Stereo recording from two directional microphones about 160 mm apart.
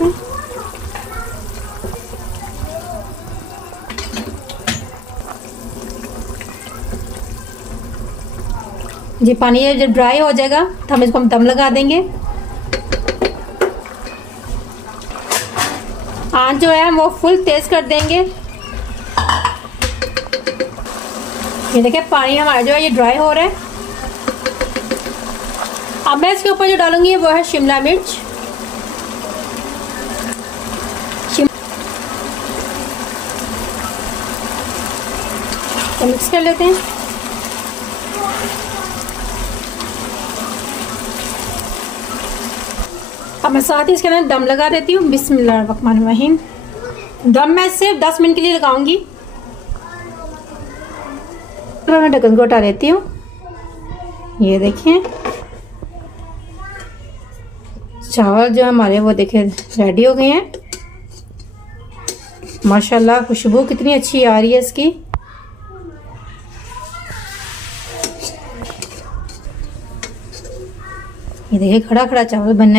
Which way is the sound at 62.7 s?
20° left (ahead or behind).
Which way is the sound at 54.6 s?
20° left (ahead or behind).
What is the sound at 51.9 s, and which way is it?
A woman's voice, 15° left (ahead or behind).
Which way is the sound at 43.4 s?
15° left (ahead or behind).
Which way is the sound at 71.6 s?
20° left (ahead or behind).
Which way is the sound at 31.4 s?
15° left (ahead or behind).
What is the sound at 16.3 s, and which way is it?
A woman's voice, 10° left (ahead or behind).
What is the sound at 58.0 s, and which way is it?
Speech, 20° left (ahead or behind).